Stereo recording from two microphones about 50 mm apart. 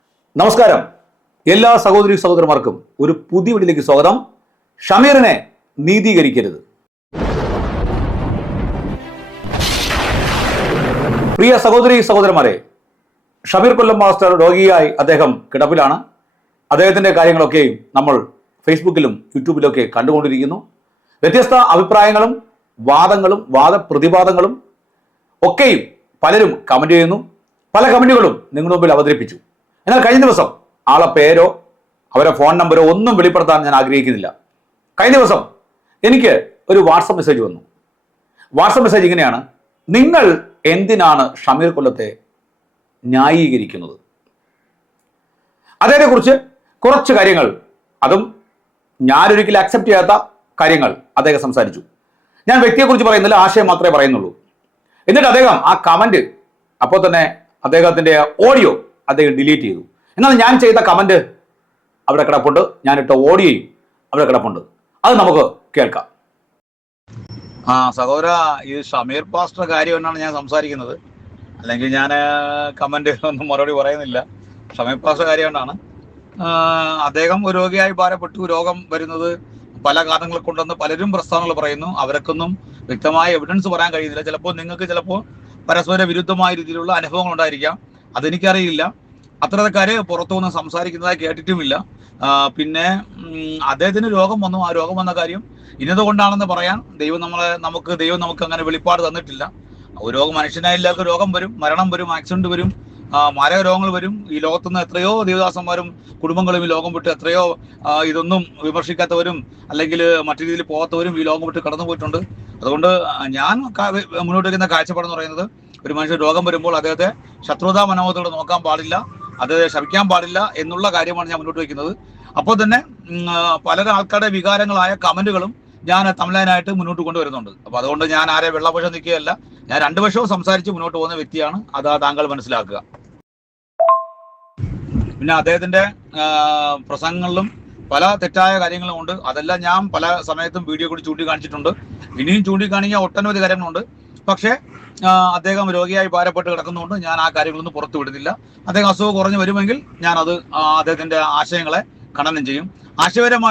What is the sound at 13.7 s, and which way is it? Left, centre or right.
A man's voice, right.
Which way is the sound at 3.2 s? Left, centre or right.
Right.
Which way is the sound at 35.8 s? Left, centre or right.
Right.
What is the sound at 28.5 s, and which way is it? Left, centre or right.
A man's voice, right.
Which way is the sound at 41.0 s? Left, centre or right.
Right.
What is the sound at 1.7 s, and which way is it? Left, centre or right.
Speech, right.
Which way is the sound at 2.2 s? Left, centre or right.
Right.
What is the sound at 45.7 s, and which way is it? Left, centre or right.
A man's voice, right.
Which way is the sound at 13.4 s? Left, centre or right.
Right.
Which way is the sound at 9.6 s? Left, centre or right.
Centre.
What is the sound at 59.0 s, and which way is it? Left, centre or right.
A man's voice, right.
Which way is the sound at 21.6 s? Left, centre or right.
Right.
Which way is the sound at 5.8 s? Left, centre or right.
Right.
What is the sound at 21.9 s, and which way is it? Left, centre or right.
A man's voice, right.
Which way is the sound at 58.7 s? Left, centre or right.
Centre.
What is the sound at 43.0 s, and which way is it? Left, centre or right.
A man's voice, right.